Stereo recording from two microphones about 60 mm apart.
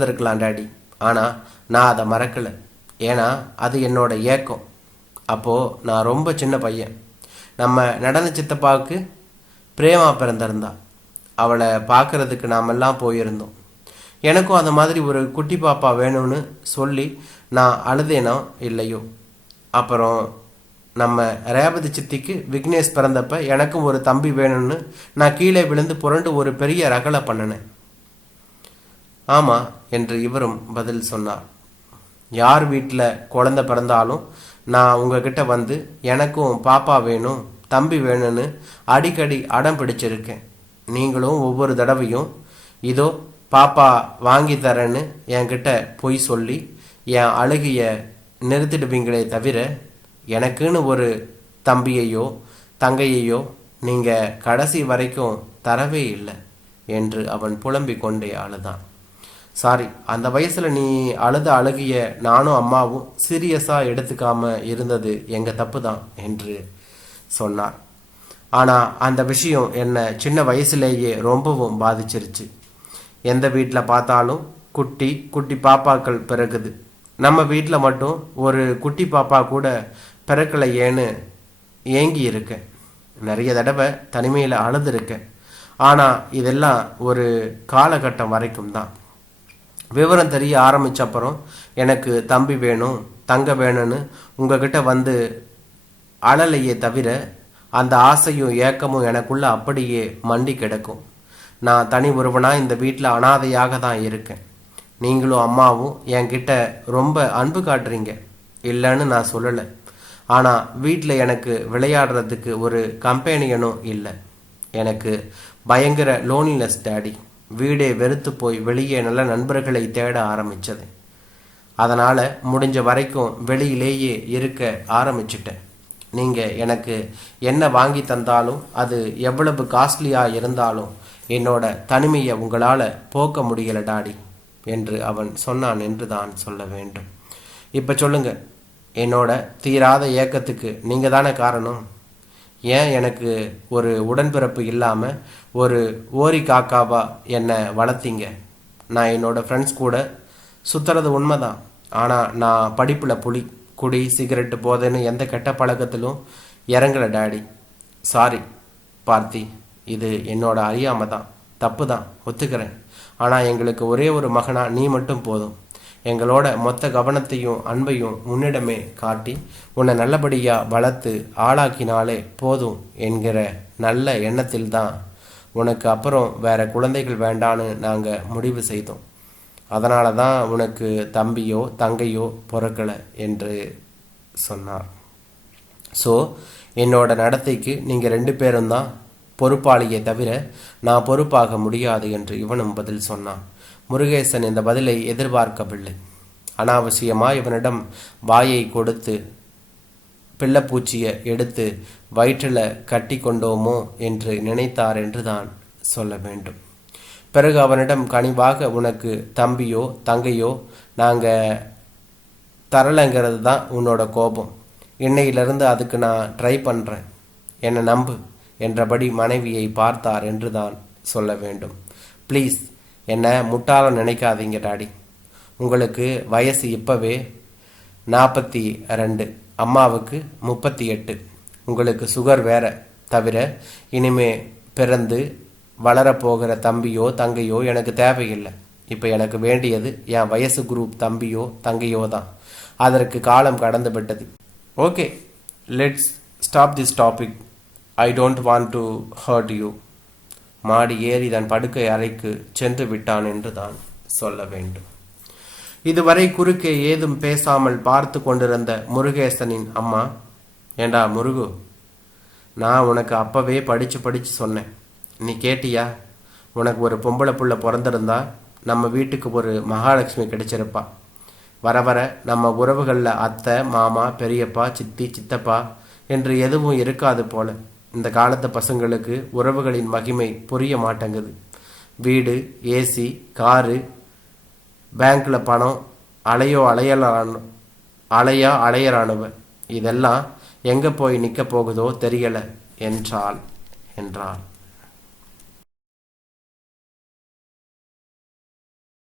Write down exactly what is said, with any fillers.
இருக்கலாம் டாடி, ஆனால் நான் அதை மறக்கலை. ஏன்னா அது என்னோட ஏக்கம். அப்போது நான் ரொம்ப சின்ன பையன். நம்ம நடன சித்தப்பாவுக்கு பிரேமா பிறந்திருந்தா. அவளை பார்க்குறதுக்கு நாமெல்லாம் போயிருந்தோம். எனக்கும் அந்த மாதிரி ஒரு குட்டி பாப்பா வேணும்னு சொல்லி நான் அழுதேனோ இல்லையோ. அப்புறம் நம்ம ரேவதி சித்திக்கு விக்னேஷ் பிறந்தப்ப எனக்கும் ஒரு தம்பி வேணும்னு நான் கீழே விழுந்து புரண்டு ஒரு பெரிய ரகலை பண்ணினேன். ஆமாம் என்று இவரும் பதில் சொன்னார். யார் வீட்டில் குழந்தை பிறந்தாலும் நான் உங்ககிட்ட வந்து எனக்கும் பாப்பா வேணும், தம்பி வேணும்னு அடிக்கடி அடம் பிடிச்சிருக்கேன். நீங்களும் ஒவ்வொரு தடவையும் இதோ பாப்பா வாங்கி தரேன்னு என்கிட்ட பொய் சொல்லி என் அழுகையை நிறுத்திடுவீங்களே தவிர எனக்குன்னு ஒரு தம்பியையோ தங்கையையோ நீங்கள் கடைசி வரைக்கும் தரவே இல்லை என்று அவன் புலம்பிக் கொண்டே அழுதான். சாரி, அந்த வயசில் நீ அழுத அழுகிய நானும் அம்மாவும் சீரியஸாக எடுத்துக்காம இருந்தது எங்கள் தப்பு தான் என்று சொன்னார். ஆனால் அந்த விஷயம் என்னை சின்ன வயசுலேயே ரொம்பவும் பாதிச்சிருச்சு. எந்த வீட்டில் பார்த்தாலும் குட்டி குட்டி பாப்பாக்கள் பிறகுது. நம்ம வீட்டில் மட்டும் ஒரு குட்டி பாப்பா கூட பிறக்கலை ஏன்னு ஏங்கி இருக்கேன். நிறைய தடவை தனிமையில் அழுதுருக்கேன். ஆனால் இதெல்லாம் ஒரு காலகட்டம் வரைக்கும் தான். விவரம் தெரிய ஆரம்பித்த அப்புறம் எனக்கு தம்பி வேணும் தங்க வேணும்னு உங்ககிட்ட வந்து அழலையே தவிர அந்த ஆசையும் ஏக்கமும் எனக்குள்ள அப்படியே மண்டி கிடக்கும். நான் தனி ஒருவனாக இந்த வீட்டில் அனாதையாக தான் இருக்கேன். நீங்களும் அம்மாவும் என்கிட்ட ரொம்ப அன்பு காட்டுறீங்க, இல்லைன்னு நான் சொல்லலை. ஆனால் வீட்டில் எனக்கு விளையாடுறதுக்கு ஒரு கம்பெனியனும் இல்லை. எனக்கு பயங்கர லோன்லினஸ் டாடி. வீடே வெறுத்து போய் வெளியே நல்ல நண்பர்களை தேட ஆரம்பித்தது. அதனால் முடிஞ்ச வரைக்கும் வெளியிலேயே இருக்க ஆரம்பிச்சிட்டேன். நீங்கள் எனக்கு என்ன வாங்கி தந்தாலும் அது எவ்வளவு காஸ்ட்லியாக இருந்தாலும் என்னோட தனிமையை உங்களால் போக்க முடியலை டாடி என்று அவன் சொன்னான் என்று தான் சொல்ல வேண்டும். இப்போ சொல்லுங்கள், என்னோட தீராத ஏக்கத்துக்கு நீங்கள் தானே காரணம். ஏன் எனக்கு ஒரு உடன்பிறப்பு இல்லாமல் ஒரு ஓரி காக்காவா என்னை வளர்த்தீங்க? நான் என்னோடய ஃப்ரெண்ட்ஸ் கூட சுற்றுறது உண்மைதான். ஆனால் நான் படிப்பில் புலி, குடி, சிகரெட்டு, போதைன்னு எந்த கெட்ட பழக்கத்திலும் இறங்கலை டாடி. சாரி பார்த்தி, இது என்னோட அறியாமை தான், தப்பு தான், ஒத்துக்கிறேன். ஆனால் எங்களுக்கு ஒரே ஒரு மகனா நீ மட்டும் போதும். எங்களோட மொத்த கவனத்தையும் அன்பையும் உன்னிடமே காட்டி உன்னை நல்லபடியாக வளர்த்து ஆளாக்கினாலே போதும் என்கிற நல்ல எண்ணத்தில் தான் உனக்கு அப்புறம் வேற குழந்தைகள் வேண்டான்னு நாங்கள் முடிவு செய்தோம். அதனால தான் உனக்கு தம்பியோ தங்கையோ பிறக்கலை என்று சொன்னார். ஸோ என்னோட நடத்தைக்கு நீங்கள் ரெண்டு பேரும் தான் பொறுப்பாளியை தவிர நான் பொறுப்பாக முடியாது என்று இவனும் பதில் சொன்னான். முருகேசன் இந்த பதிலை எதிர்பார்க்கவில்லை. அனாவசியமாக இவனிடம் வாயை கொடுத்து பிள்ளைப்பூச்சியை எடுத்து வயிற்றில் கட்டி கொண்டோமோ என்று நினைத்தார் என்று தான் சொல்ல வேண்டும். பிறகு அவனிடம் கனிவாக உனக்கு தம்பியோ தங்கையோ நாங்கள் தரலைங்கிறது தான் உன்னோட கோபம். இன்னையிலிருந்து அதுக்கு நான் ட்ரை பண்ணுறேன், என்னை நம்பு என்றபடி மனைவியை பார்த்தார் என்று தான் சொல்ல வேண்டும். ப்ளீஸ் என்னை முட்டாளம் நினைக்காதீங்க டாடி. உங்களுக்கு வயசு இப்போவே நாற்பத்தி ரெண்டு, அம்மாவுக்கு முப்பத்தி எட்டு. உங்களுக்கு சுகர் வேற தவிர இனிமே பிறந்து வளரப்போகிற தம்பியோ தங்கையோ எனக்கு தேவையில்லை. இப்போ எனக்கு வேண்டியது என் வயசு குரூப் தம்பியோ தங்கையோ தான். அதற்கு காலம் கடந்து விட்டது. Okay, let's stop this topic. I don't want to hurt you. மாடி ஏறி தன் படுக்கை அறைக்கு சென்று விட்டான் என்று தான் சொல்ல வேண்டும். இதுவரை குறுக்கே ஏதும் பேசாமல் பார்த்து கொண்டிருந்த முருகேசனின் அம்மா, ஏண்டா முருகு, நான் உனக்கு அப்பவே படித்து படித்து சொன்னேன், நீ கேட்டியா? உனக்கு ஒரு பொம்பளை புள்ள பிறந்திருந்தா நம்ம வீட்டுக்கு ஒரு மகாலட்சுமி கிடைச்சிருப்பா. வர வர நம்ம உறவுகளில் அத்தை, மாமா, பெரியப்பா, சித்தி, சித்தப்பா என்று எதுவும் இருக்காது போல. இந்த காலத்து பசங்களுக்கு உறவுகளின் மகிமை புரிய மாட்டேங்குது. வீடு, ஏசி, காரு, பேங்க்கில் பணம், அலையோ அலையலான அலையா அலையறானுவ, இதெல்லாம் எங்கே போய் நிற்க போகுதோ தெரியலை என்றாள் என்றாள்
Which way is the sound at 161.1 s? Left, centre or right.
Centre.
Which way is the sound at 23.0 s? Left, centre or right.
Centre.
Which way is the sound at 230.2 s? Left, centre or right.
Centre.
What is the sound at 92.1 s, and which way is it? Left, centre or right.
Speech, centre.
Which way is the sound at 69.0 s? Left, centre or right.
Centre.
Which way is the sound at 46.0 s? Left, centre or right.
Centre.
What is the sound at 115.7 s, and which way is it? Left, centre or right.
A man's voice, centre.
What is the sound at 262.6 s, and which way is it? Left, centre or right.
A man's voice, centre.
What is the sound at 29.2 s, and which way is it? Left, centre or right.
A man's voice, centre.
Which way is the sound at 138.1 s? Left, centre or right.
Centre.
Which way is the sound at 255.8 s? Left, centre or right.
Centre.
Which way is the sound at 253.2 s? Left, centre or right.
Centre.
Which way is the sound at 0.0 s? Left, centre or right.
Centre.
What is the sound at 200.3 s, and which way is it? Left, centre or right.
Speech, centre.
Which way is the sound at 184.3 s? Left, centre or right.
Centre.